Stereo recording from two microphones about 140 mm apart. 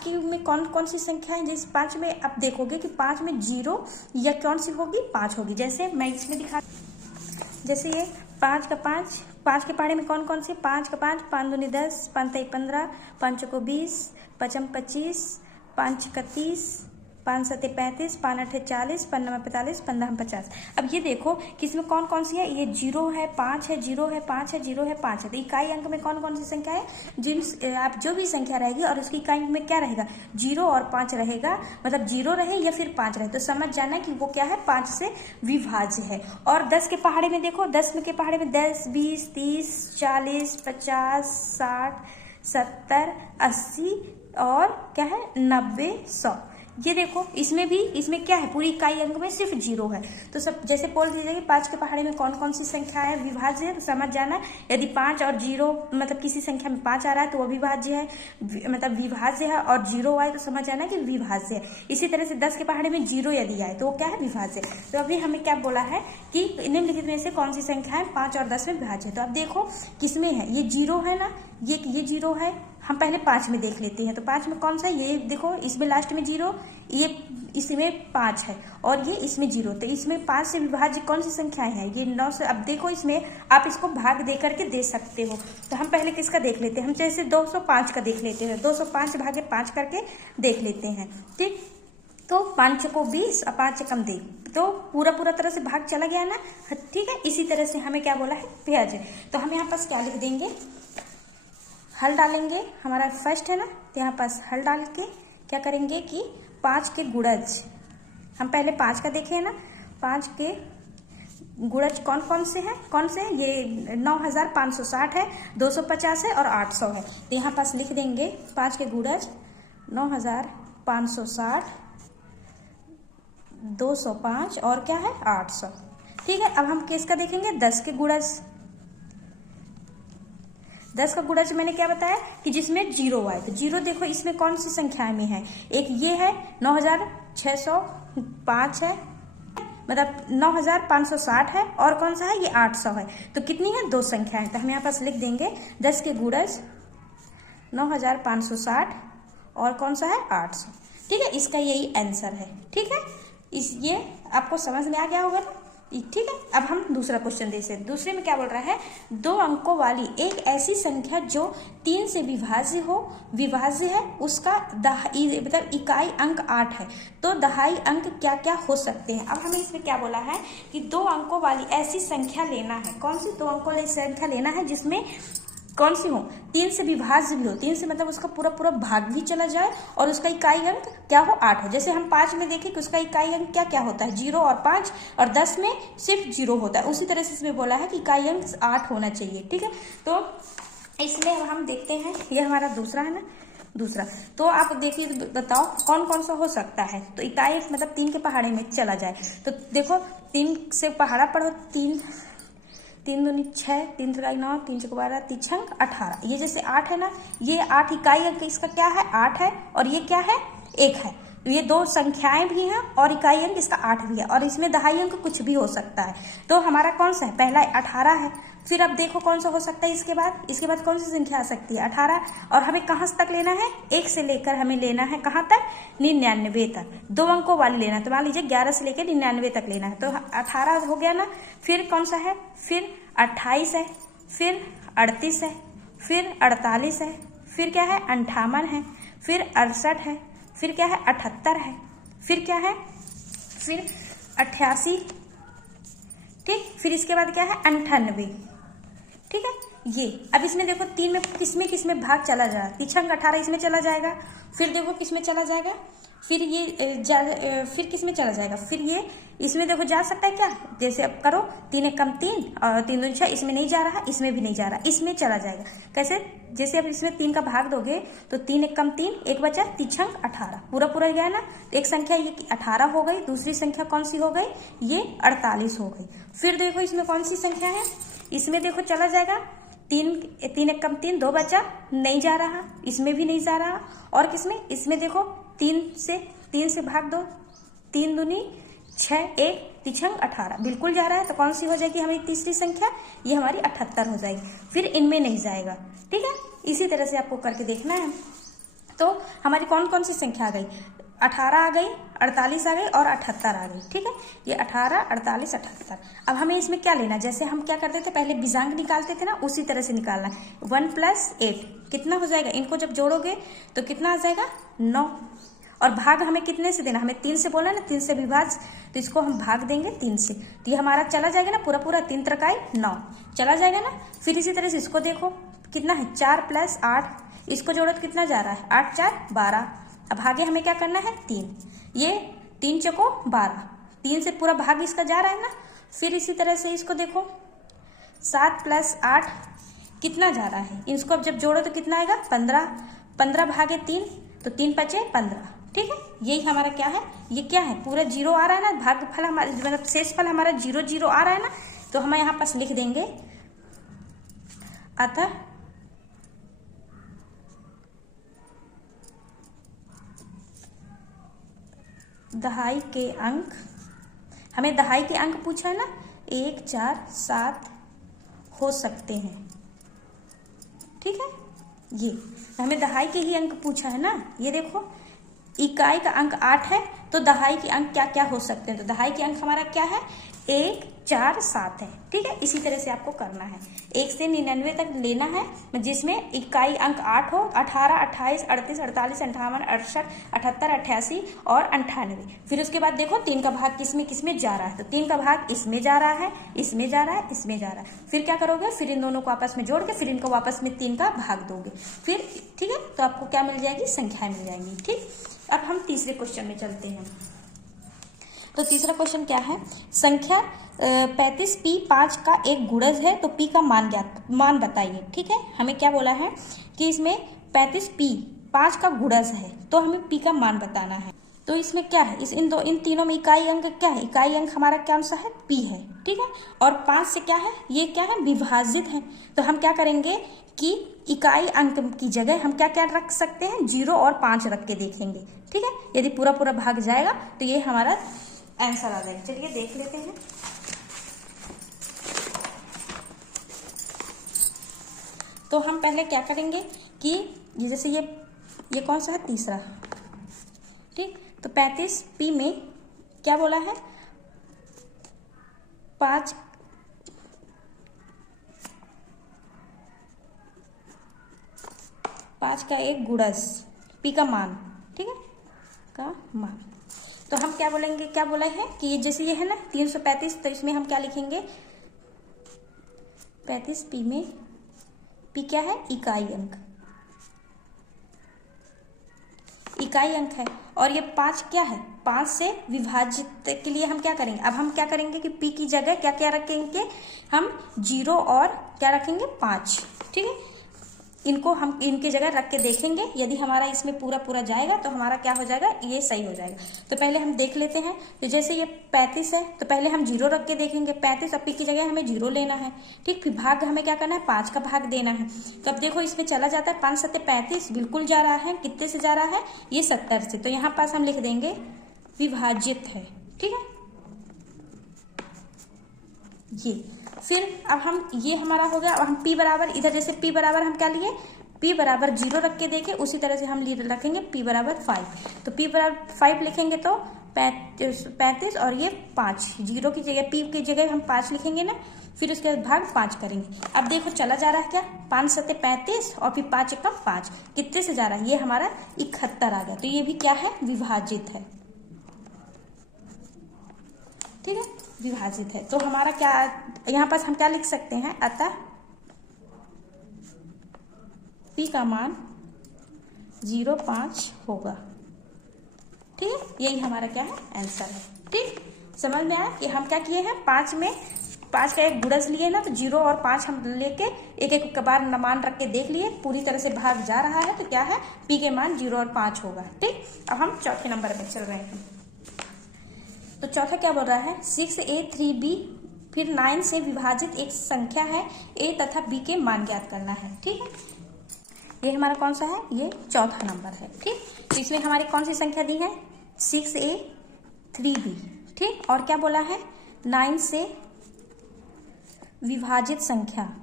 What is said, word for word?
कि में कौन कौन सी संख्या है, जैसे पाँच में आप देखोगे कि पाँच में जीरो या कौन सी होगी, पाँच होगी। जैसे मैं इसमें दिखा, जैसे ये पाँच का पाँच, पाँच के पहाड़े में कौन कौन से, पाँच का पाँच, पाँच दूनी दस, पाँच तेई पंद्रह, पाँच को बीस, पचम पच्चीस, पाँच का तीस, पाँच सत्ते पैंतीस, पाँच अठे चालीस, पाँच नवे पैंतालीस, पंद्रह पचास। अब ये देखो कि इसमें कौन कौन सी है, ये जीरो है, पाँच है, जीरो है, पाँच है, जीरो है, पाँच है। तो इकाई अंक में कौन कौन सी संख्या है, जिन आप जो भी संख्या रहेगी और उसकी इकाई अंक में क्या रहेगा, जीरो और पाँच रहेगा, मतलब जीरो रहे या फिर पाँच रहे, तो समझ जाना कि वो क्या है, पाँच से विभाज्य है। और दस के पहाड़े में देखो, दस में के पहाड़े में दस, बीस, तीस, चालीस, पचास, साठ, सत्तर, अस्सी और क्या है, नब्बे, सौ। ये देखो इसमें भी, इसमें क्या है, पूरी इकाई अंक में सिर्फ जीरो है। तो सब जैसे बोल दीजिए कि पाँच के पहाड़े में कौन कौन सी संख्या है, विभाज्य है, तो समझ जाना यदि पाँच और जीरो मतलब किसी संख्या में पाँच आ रहा है तो वो विभाज्य है, मतलब विभाज्य है, और जीरो आए तो समझ जाना कि विभाज्य है। इसी तरह से दस के पहाड़े में जीरो यदि आए तो वो क्या है, विभाज्य। तो अभी हमें क्या बोला है कि निम्नलिखित में से कौन सी संख्या है पाँच और दस में विभाज्य है। तो अब देखो किसमें है, ये जीरो है ना, ये ये जीरो है, हम पहले पाँच में देख लेते हैं। तो पाँच में कौन सा है, ये देखो इसमें लास्ट में जीरो, ये इसमें पाँच है और ये इसमें जीरो। तो इसमें पाँच से विभाज्य कौन सी संख्याएं हैं, ये नौ से। अब देखो इसमें आप इसको भाग दे करके दे सकते हो। तो हम पहले किसका देख लेते हैं, हम जैसे दो सौ पाँच का देख लेते हैं, दो सौ पाँच भागे पाँच करके देख लेते हैं। ठीक, तो पाँच को बीस और पाँच कम दे, तो पूरा पूरा तरह से भाग चला गया ना। ठीक है, इसी तरह से हमें क्या बोला है, विभाज्य। तो हम यहाँ पास क्या लिख देंगे, हल डालेंगे, हमारा फर्स्ट है ना, तो यहाँ पास हल डाल के क्या करेंगे कि पाँच के गुणज, हम पहले पाँच का देखे है ना, पाँच के गुणज कौन कौन से हैं, कौन से हैं, ये नौ हज़ार पाँच सौ साठ है, दो सौ पचास है और आठ सौ है। तो यहाँ पास लिख देंगे पाँच के गुणज नौ हज़ार पाँच सौ साठ, दो सौ पाँच और क्या है, आठ सौ। ठीक है, अब हम किसका देखेंगे, दस के गुणज। दस का गुणज मैंने क्या बताया कि जिसमें जीरो आए, तो जीरो देखो इसमें कौन सी संख्या में है, एक ये है नौ हजार छः सौ पाँच है, मतलब नौ हजार पाँच सौ साठ है, और कौन सा है, ये आठ सौ है। तो कितनी है, दो संख्या है। तो हम यहाँ पास लिख देंगे दस के गुणज नौ हजार पाँच सौ साठ और कौन सा है, आठ सौ। ठीक है, इसका यही आंसर है। ठीक है, इस ये आपको समझ में आ गया होगा ना। ठीक है, अब हम दूसरा क्वेश्चन देखते हैं। दूसरे में क्या बोल रहा है, दो अंकों वाली एक ऐसी संख्या जो तीन से विभाज्य हो, विभाज्य है, उसका दहाई मतलब इकाई अंक आठ है, तो दहाई अंक क्या क्या हो सकते हैं। अब हमें इसमें क्या बोला है कि दो अंकों वाली ऐसी संख्या लेना है, कौन सी, दो अंकों वाली संख्या लेना है जिसमें कौन सी हो, तीन से विभाज्य भी हो, तीन से मतलब उसका पूरा पूरा भाग भी चला जाए और उसका इकाई अंक क्या हो, आठ हो। जैसे हम पाँच में देखें कि उसका इकाई अंक क्या क्या होता है, जीरो और पाँच, और दस में सिर्फ जीरो होता है। उसी तरह से इसमें बोला है कि इकाई अंक आठ होना चाहिए। ठीक है, तो इसलिए हम देखते हैं, ये हमारा दूसरा है ना, दूसरा। तो आप देखिए, बताओ कौन कौन सा हो सकता है। तो इकाई मतलब तीन के पहाड़े में चला जाए, तो देखो तीन से पहाड़ा पढ़ो, तीन तीन दूनी छः, तीन त्रिकाई नौ, तीन चौको बारह, तीन छंग अठारह। ये जैसे आठ है ना, ये आठ इकाई अंक इसका क्या है, आठ है, और ये क्या है, एक है। तो ये दो संख्याएं भी हैं और इकाई अंक इसका आठ भी है, और इसमें दहाई अंक कुछ भी हो सकता है। तो हमारा कौन सा है, पहला अठारह है। फिर अब देखो कौन सा हो सकता है इसके बाद, इसके बाद कौन सी संख्या आ सकती है, अठारह। और हमें कहाँ तक लेना है, एक से लेकर हमें लेना है कहाँ तक, निन्यानवे तक, दो अंकों वाली लेना है। तो मान लीजिए ग्यारह से लेकर निन्यानवे तक लेना है, तो अठारह हो गया ना। फिर कौन सा है, फिर अट्ठाईस है, फिर अड़तीस है, फिर अड़तालीस है, फिर क्या है, अंठावन है, फिर अड़सठ है, फिर क्या है, अठहत्तर है, फिर क्या है, फिर अट्ठासी। ठीक, फिर इसके बाद क्या है, अंठानवे। ठीक है, ये अब इसमें देखो तीन में किसमें किसमें भाग चला जाएगा, तीछंग अठारह इसमें चला जाएगा, फिर देखो किसमें चला जाएगा, फिर ये जा, फिर किसमें चला जाएगा, फिर ये इसमें देखो जा सकता है क्या, जैसे अब करो तीन एक कम तीन और तीन दूनी छः, इसमें नहीं जा रहा, इसमें भी नहीं जा रहा, इसमें चला जाएगा। कैसे, जैसे अब इसमें तीन का भाग दोगे तो तीन एक कम तीन, एक बचा, तीछंग अठारह, पूरा पूरा गया ना। एक संख्या ये अठारह हो गई, दूसरी संख्या कौन सी हो गई, ये अड़तालीस हो गई। फिर देखो इसमें कौन सी संख्या है, इसमें देखो चला जाएगा तीन, तीन एक कम तीन, दो बचा, नहीं जा रहा, इसमें भी नहीं जा रहा। और किसमें, इसमें देखो तीन से तीन से भाग दो, तीन दूनी छः, एक, तीछंग अठारह, बिल्कुल जा रहा है। तो कौन सी हो जाएगी हमारी तीसरी संख्या, ये हमारी अठहत्तर हो जाएगी। फिर इनमें नहीं जाएगा। ठीक है, इसी तरह से आपको करके देखना है। तो हमारी कौन कौन सी संख्या आ गई, अठारह आ गई, अड़तालीस आ गई और अठहत्तर आ गई। ठीक है, ये अठारह, अड़तालीस, अठहत्तर। अब हमें इसमें क्या लेना, जैसे हम क्या करते थे पहले बीजांक निकालते थे ना, उसी तरह से निकालना। वन प्लस एट कितना हो जाएगा, इनको जब जोड़ोगे तो कितना आ जाएगा, नौ। और भाग हमें कितने से देना, हमें तीन से बोला ना, तीन से विभाज्य, तो इसको हम भाग देंगे तीन से, तो ये हमारा चला जाएगा ना पूरा पूरा, तीन त्रिकाई नौ चला जाएगा ना। फिर इसी तरह से इसको देखो कितना है, चार प्लस आठ, इसको जोड़ो तो कितना जा रहा है, आठ चार बारह। अब आगे हमें क्या करना है, तीन, ये तीन चौको बारह, तीन से पूरा भाग इसका जा रहा है ना। फिर इसी तरह से इसको देखो, सात प्लस आठ कितना जा रहा है, इसको अब जब जोड़ो तो कितना आएगा, पंद्रह, पंद्रह भागे तीन, तो तीन पचे पंद्रह। ठीक है, यही हमारा क्या है, ये क्या है, पूरा जीरो आ रहा है ना, भागफल हमारा मतलब शेषफल हमारा जीरो जीरो आ रहा है ना, तो हम यहाँ पास लिख देंगे अतः दहाई के अंक, हमें दहाई के अंक पूछा है ना, एक चार सात हो सकते हैं। ठीक है, ये हमें दहाई के ही अंक पूछा है ना। ये देखो इकाई का अंक आठ है, तो दहाई के अंक क्या क्या हो सकते हैं, तो दहाई के अंक हमारा क्या है, एक चार सात है। ठीक है, इसी तरह से आपको करना है, एक से निन्यानवे तक लेना है, जिसमें इकाई अंक आठ हो, अठारह, अट्ठाईस, अड़तीस, अड़तालीस, अंठावन, अड़सठ, अठहत्तर, अट्ठासी और अंठानवे। फिर उसके बाद देखो तीन का भाग किसमें किसमें जा रहा है, तो तीन का भाग इसमें जा रहा है, इसमें जा रहा है, इसमें जा रहा है। फिर क्या करोगे, फिर इन दोनों को आपस में जोड़ के फिर इनको वापस में तीन का भाग दोगे फिर। ठीक है, तो आपको क्या मिल जाएगी, संख्याएं मिल जाएंगी। ठीक, अब हम तीसरे क्वेश्चन में चलते हैं। तो तीसरा क्वेश्चन क्या है, संख्या पैंतीस पी पाँच का एक गुणज है, तो पी का मान ज्ञात मान बताइए। ठीक है, हमें क्या बोला है कि इसमें पैंतीस पी पाँच का गुणज है, तो हमें पी का मान बताना है। तो इसमें क्या है, इस इन दो इन तीनों में इकाई अंक क्या है, इकाई अंक हमारा कौन सा है, पी है। ठीक है, और पाँच से क्या है, ये क्या है, विभाजित है, तो हम क्या करेंगे कि इकाई अंक की जगह हम क्या क्या रख सकते हैं, जीरो और पाँच रख के देखेंगे। ठीक है, यदि पूरा पूरा भाग जाएगा तो ये हमारा आंसर आ जाएगा। चलिए देख लेते हैं। तो हम पहले क्या करेंगे कि ये जैसे ये ये कौन सा है, तीसरा। ठीक, तो पैंतीस पी में क्या बोला है, पाँच पाँच का एक गुणज, पी का मान। ठीक है, का मान, तो हम क्या बोलेंगे, क्या बोला है कि ये जैसे ये है ना तीन सौ पैंतीस, तो इसमें हम क्या लिखेंगे, पैंतीस पी में पी क्या है, इकाई अंक, इकाई अंक है। और ये पाँच क्या है, पाँच से विभाजित के लिए हम क्या करेंगे, अब हम क्या करेंगे कि पी की जगह क्या क्या रखेंगे, हम जीरो और क्या रखेंगे, पाँच। ठीक है, इनको हम इनकी जगह रख के देखेंगे, यदि हमारा इसमें पूरा पूरा जाएगा तो हमारा क्या हो जाएगा, ये सही हो जाएगा। तो पहले हम देख लेते हैं, तो जैसे ये पैंतीस है, तो पहले हम जीरो रख के देखेंगे, पैंतीस, अब पी की जगह हमें जीरो लेना है। ठीक, फिर भाग हमें क्या करना है, पाँच का भाग देना है। तो अब देखो इसमें चला जाता है, पाँच सत्ते पैंतीस, बिल्कुल जा रहा है, कितने से जा रहा है, ये सत्तर से, तो यहाँ पास हम लिख देंगे विभाजित है। ठीक है, ये फिर अब हम ये हमारा हो गया। अब हम p बराबर इधर जैसे p बराबर हम क्या लिए, p बराबर जीरो रख के देखें, उसी तरह से हम रखेंगे p बराबर फाइव। तो p बराबर फाइव लिखेंगे तो पैंतीस और ये पाँच, जीरो की जगह p की जगह हम पाँच लिखेंगे ना, फिर उसके बाद भाग पाँच करेंगे। अब देखो चला जा रहा है क्या, पाँच सत्ते पैंतीस और फिर पाँच एकम पाँच, कितने से जा रहा है, ये हमारा इकहत्तर आ गया। तो ये भी क्या है, विभाजित है। ठीक है, विभाजित है। तो हमारा क्या यहाँ पास हम क्या लिख सकते हैं, अतः पी का मान जीरो पाँच होगा। ठीक है, यही हमारा क्या है, आंसर है। ठीक, समझ में आया कि हम क्या किए हैं, पाँच में पाँच का एक गुणज लिए ना, तो जीरो और पाँच हम लेके एक एक बार मान रख के देख लिए, पूरी तरह से भाग जा रहा है, तो क्या है, पी के मान जीरो और पाँच होगा। ठीक, अब हम चौथे नंबर में चल रहे हैं। तो चौथा क्या बोल रहा है, सिक्स ए थ्री बी फिर नाइन से विभाजित एक संख्या है, ए तथा बी के मान ज्ञात करना है। ठीक है, ये हमारा कौन सा है, ये चौथा नंबर है। ठीक, तो इसमें हमारी कौन सी संख्या दी है, सिक्स ए थ्री बी। ठीक, और क्या बोला है, नाइन से विभाजित संख्या,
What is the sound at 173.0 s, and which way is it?
A woman's voice, 15° right (ahead or behind).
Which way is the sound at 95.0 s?
20° right (ahead or behind).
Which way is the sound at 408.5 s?
30° right (ahead or behind).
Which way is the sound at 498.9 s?
25° right (ahead or behind).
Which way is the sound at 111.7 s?
20° right (ahead or behind).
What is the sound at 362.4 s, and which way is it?
A woman's voice, 25° right (ahead or behind).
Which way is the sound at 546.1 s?
25° right (ahead or behind).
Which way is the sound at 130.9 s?
20° right (ahead or behind).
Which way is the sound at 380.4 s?
15° right (ahead or behind).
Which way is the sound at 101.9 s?
25° right (ahead or behind).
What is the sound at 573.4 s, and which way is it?
A woman's voice, 25° right (ahead or behind).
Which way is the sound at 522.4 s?
25° right (ahead or behind).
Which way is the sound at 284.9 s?
20° right (ahead or behind).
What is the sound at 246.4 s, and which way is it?
A woman's voice, 20° right (ahead or behind).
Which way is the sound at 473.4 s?
25° right (ahead or behind).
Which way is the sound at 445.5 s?
35° right (ahead or behind).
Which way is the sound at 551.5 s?
30° right (ahead or behind).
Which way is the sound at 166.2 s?
30° right (ahead or behind).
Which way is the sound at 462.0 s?
40° right (ahead or behind).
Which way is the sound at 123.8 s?
20° right (ahead or behind).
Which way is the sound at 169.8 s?
10° right (ahead or behind).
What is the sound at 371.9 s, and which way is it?
A woman's voice, 25° right (ahead or behind).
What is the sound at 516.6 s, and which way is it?
A woman's voice, 25° right (ahead or behind).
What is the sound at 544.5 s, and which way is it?
A woman's voice, 25° right (ahead or behind).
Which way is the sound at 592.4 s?
25° right (ahead or behind).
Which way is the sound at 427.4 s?
35° right (ahead or behind).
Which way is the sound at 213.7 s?
20° right (ahead or behind).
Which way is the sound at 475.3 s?
25° right (ahead or behind).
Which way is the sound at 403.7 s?
25° right (ahead or behind).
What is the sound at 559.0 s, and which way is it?
A woman's voice, 25° right (ahead or behind).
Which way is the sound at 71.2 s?
20° right (ahead or behind).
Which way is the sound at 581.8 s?
20° right (ahead or behind).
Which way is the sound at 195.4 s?
20° right (ahead or behind).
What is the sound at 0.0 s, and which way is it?
A woman's voice, 30° right (ahead or behind).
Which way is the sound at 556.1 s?
25° right (ahead or behind).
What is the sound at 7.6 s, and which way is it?
Speech, 20° right (ahead or behind).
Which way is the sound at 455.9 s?
30° right (ahead or behind).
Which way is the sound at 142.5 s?
20° right (ahead or behind).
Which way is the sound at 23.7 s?
15° right (ahead or behind).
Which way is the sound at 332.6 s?
25° right (ahead or behind).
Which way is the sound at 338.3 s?
25° right (ahead or behind).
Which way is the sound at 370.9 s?
25° right (ahead or behind).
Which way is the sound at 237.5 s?
15° right (ahead or behind).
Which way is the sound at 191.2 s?
20° right (ahead or behind).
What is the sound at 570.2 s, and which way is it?
A woman's voice, 20° right (ahead or behind).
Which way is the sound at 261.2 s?
20° right (ahead or behind).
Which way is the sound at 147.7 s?
20° right (ahead or behind).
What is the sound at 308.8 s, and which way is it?
A woman's voice, 25° right (ahead or behind).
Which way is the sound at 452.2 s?
25° right (ahead or behind).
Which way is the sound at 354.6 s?
20° right (ahead or behind).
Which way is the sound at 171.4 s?
Centre (ahead or behind).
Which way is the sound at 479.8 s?
25° right (ahead or behind).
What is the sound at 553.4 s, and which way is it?
A woman's voice, 25° right (ahead or behind).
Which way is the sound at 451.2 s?
20° right (ahead or behind).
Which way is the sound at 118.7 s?
25° right (ahead or behind).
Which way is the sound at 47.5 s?
10° right (ahead or behind).